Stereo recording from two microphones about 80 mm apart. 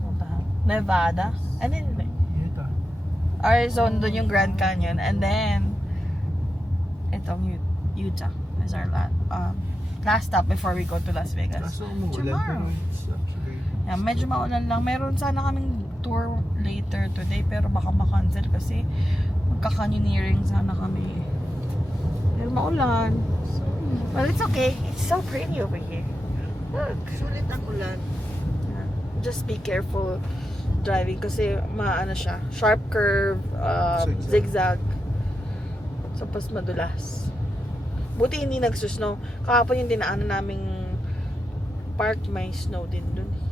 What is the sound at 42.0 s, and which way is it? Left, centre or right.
Speech, centre.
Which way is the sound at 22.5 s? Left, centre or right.
Centre.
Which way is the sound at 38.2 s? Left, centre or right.
Centre.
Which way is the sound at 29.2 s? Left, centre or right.
Centre.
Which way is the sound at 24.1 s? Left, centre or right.
Centre.